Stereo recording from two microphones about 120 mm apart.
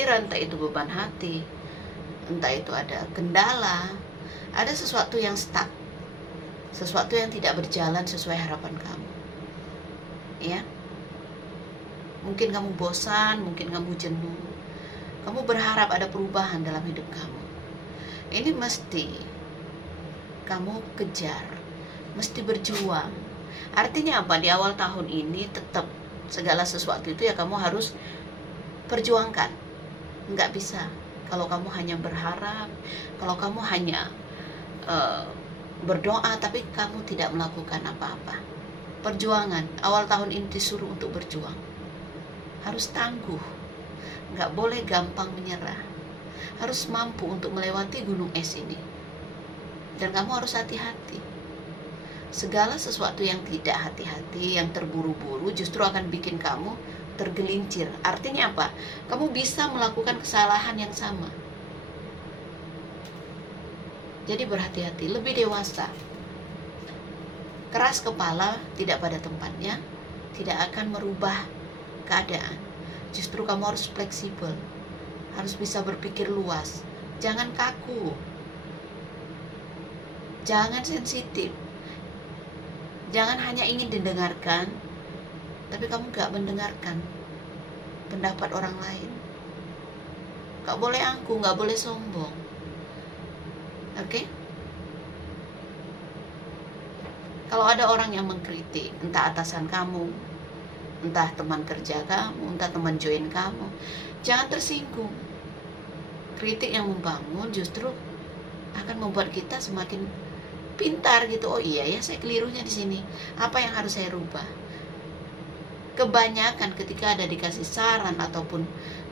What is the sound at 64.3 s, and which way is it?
A woman's voice, 40° right (ahead or behind).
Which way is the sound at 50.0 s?
35° right (ahead or behind).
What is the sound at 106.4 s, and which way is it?
A woman's voice, 35° right (ahead or behind).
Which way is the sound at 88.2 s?
30° right (ahead or behind).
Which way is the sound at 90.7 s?
25° right (ahead or behind).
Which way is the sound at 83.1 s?
30° right (ahead or behind).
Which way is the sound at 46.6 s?
30° right (ahead or behind).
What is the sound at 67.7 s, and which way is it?
A woman's voice, 30° right (ahead or behind).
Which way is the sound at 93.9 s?
35° right (ahead or behind).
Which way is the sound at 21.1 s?
30° right (ahead or behind).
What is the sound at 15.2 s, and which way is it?
A woman's voice, 30° right (ahead or behind).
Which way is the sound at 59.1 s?
35° right (ahead or behind).